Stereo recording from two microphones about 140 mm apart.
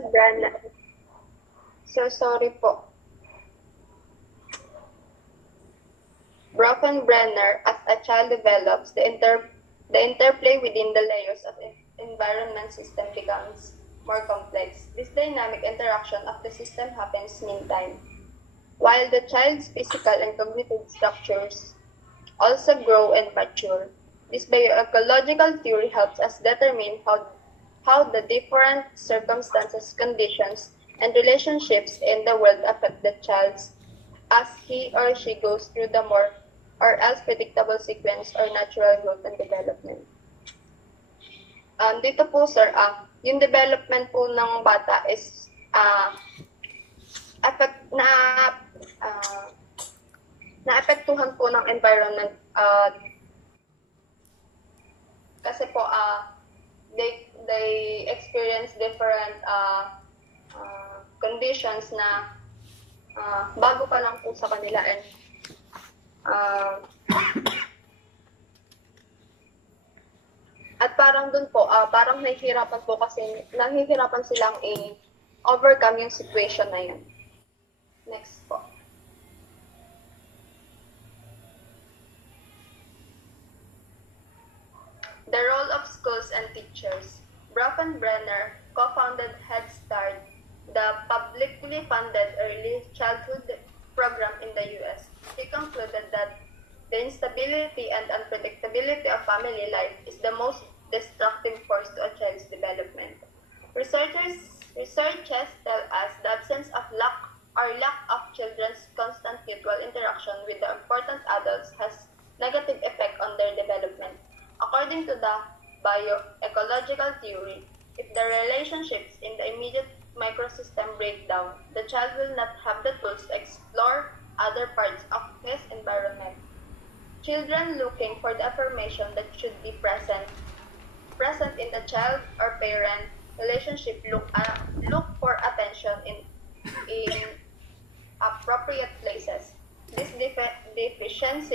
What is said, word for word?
Brana. So sorry po. Broken Brenner, as a child develops, the, inter the interplay within the layers of the environment system becomes more complex. This dynamic interaction of the system happens meantime. While the child's physical and cognitive structures also grow and mature, this bioecological theory helps us determine how, how the different circumstances, conditions, and relationships in the world affect the child as he or she goes through the more or else predictable sequence or natural growth and development. Um, dito po, sir, uh, yung development po ng bata is uh, effect, na, uh, na-epektuhan po ng environment uh, kasi po uh, they, they experience different uh, uh, conditions na uh, bago pa lang po sa kanila and Uh, at parang dun po, uh, parang nahihirapan po kasi, nahihirapan silang i-overcome yung situation na yun. Next po. The role of schools and teachers. Bronfenbrenner co-founded Head Start, the publicly funded early childhood program in the U S. He concluded that the instability and unpredictability of family life is the most destructive force to a child's development. Researchers, researchers tell us the absence of lack or lack of children's constant mutual interaction with the important adults has negative effect on their development. According to the bioecological theory, if the relationships in the immediate microsystem break down, the child will not have the tools to explore other parts of his environment. Children looking for the affirmation that should be present, present in the child or parent relationship look uh, look for attention in in appropriate places. This defi deficiency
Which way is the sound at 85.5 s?
35° left (ahead or behind).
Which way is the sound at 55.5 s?
35° left (ahead or behind).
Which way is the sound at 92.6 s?
35° left (ahead or behind).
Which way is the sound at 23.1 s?
35° left (ahead or behind).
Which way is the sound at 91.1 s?
35° left (ahead or behind).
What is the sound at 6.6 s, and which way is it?
A woman's voice, 35° left (ahead or behind).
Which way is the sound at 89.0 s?
35° left (ahead or behind).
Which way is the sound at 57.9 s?
35° left (ahead or behind).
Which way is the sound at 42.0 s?
35° left (ahead or behind).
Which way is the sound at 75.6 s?
35° left (ahead or behind).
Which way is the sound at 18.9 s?
35° left (ahead or behind).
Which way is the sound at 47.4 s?
35° left (ahead or behind).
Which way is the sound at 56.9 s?
35° left (ahead or behind).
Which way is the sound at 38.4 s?
45° right (ahead or behind).